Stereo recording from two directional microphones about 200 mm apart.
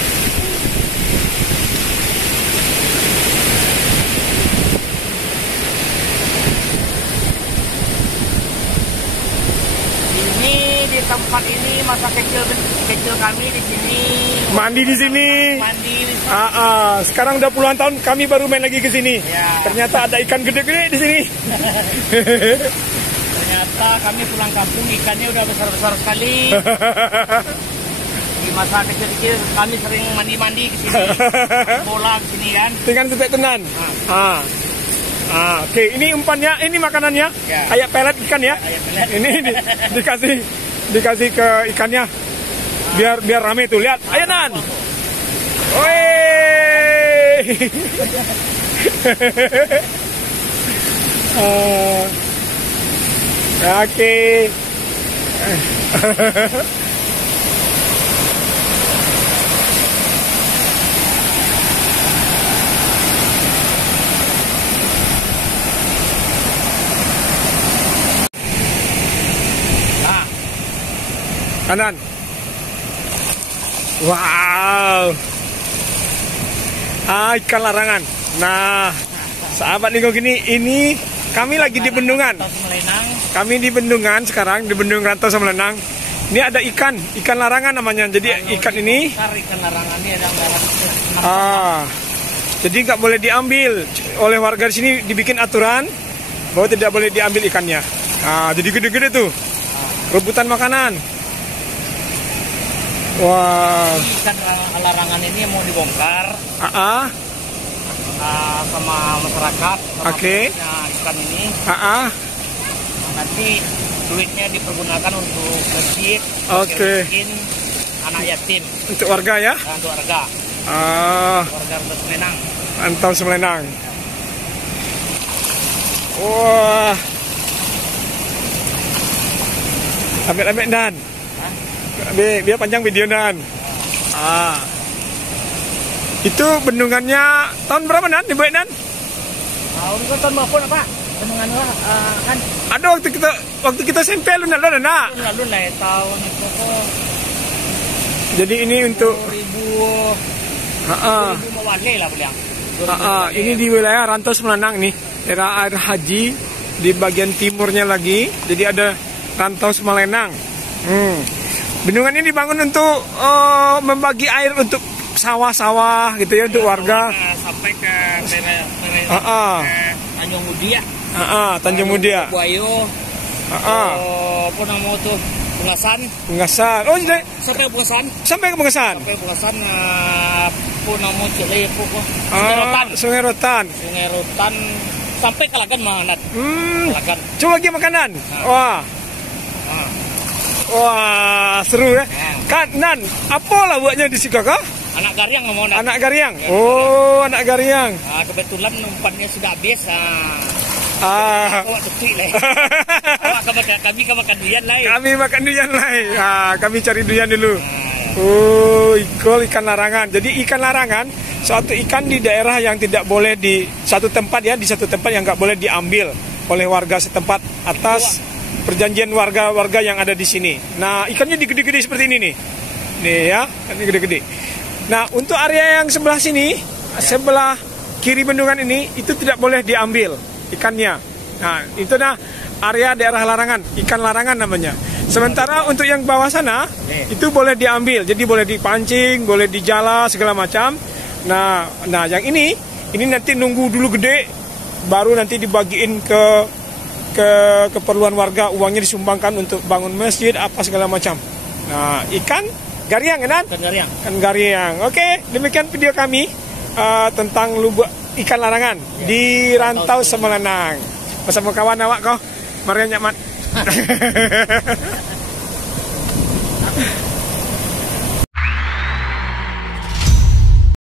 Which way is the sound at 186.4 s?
5° right (ahead or behind).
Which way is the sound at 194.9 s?
35° left (ahead or behind).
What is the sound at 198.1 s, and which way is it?
Speech, 40° left (ahead or behind).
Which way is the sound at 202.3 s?
Centre (ahead or behind).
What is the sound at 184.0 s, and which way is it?
Speech, 35° left (ahead or behind).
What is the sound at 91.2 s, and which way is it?
Speech, centre (ahead or behind).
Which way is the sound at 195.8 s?
5° right (ahead or behind).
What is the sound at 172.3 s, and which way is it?
Speech, 55° left (ahead or behind).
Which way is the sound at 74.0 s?
Centre (ahead or behind).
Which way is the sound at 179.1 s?
45° left (ahead or behind).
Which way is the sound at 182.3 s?
Centre (ahead or behind).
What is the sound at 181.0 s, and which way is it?
Speech, 30° left (ahead or behind).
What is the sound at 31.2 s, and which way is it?
Speech, 10° right (ahead or behind).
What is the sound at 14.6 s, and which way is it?
Speech, 10° right (ahead or behind).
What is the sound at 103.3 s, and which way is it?
Speech, centre (ahead or behind).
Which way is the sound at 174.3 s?
40° left (ahead or behind).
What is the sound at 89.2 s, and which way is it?
Speech, 55° left (ahead or behind).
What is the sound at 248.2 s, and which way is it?
Speech, centre (ahead or behind).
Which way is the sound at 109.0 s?
Centre (ahead or behind).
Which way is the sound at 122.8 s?
Centre (ahead or behind).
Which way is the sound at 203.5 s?
30° left (ahead or behind).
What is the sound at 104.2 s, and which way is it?
Speech, 55° left (ahead or behind).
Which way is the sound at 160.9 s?
20° right (ahead or behind).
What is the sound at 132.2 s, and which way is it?
Speech, centre (ahead or behind).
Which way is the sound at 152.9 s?
10° right (ahead or behind).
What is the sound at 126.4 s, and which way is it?
Speech, centre (ahead or behind).